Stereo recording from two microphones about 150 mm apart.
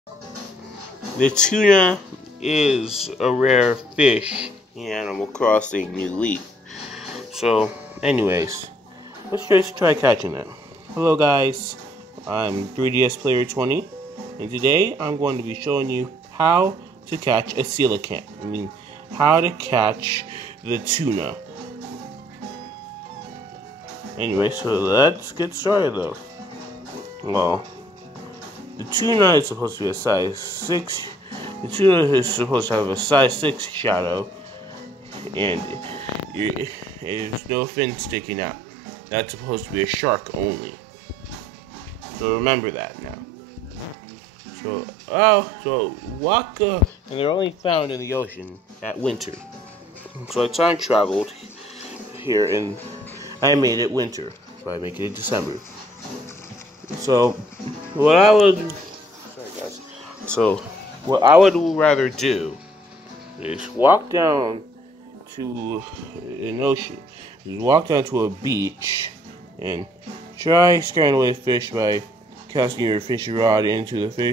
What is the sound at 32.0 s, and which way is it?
Speech, 35° right (ahead or behind).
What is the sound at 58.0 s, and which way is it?
Speech, centre (ahead or behind).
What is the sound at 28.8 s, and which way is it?
Speech, 30° right (ahead or behind).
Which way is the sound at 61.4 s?
Centre (ahead or behind).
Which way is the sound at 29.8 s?
20° left (ahead or behind).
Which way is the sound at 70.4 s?
25° right (ahead or behind).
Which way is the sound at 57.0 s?
20° right (ahead or behind).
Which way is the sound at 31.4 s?
35° right (ahead or behind).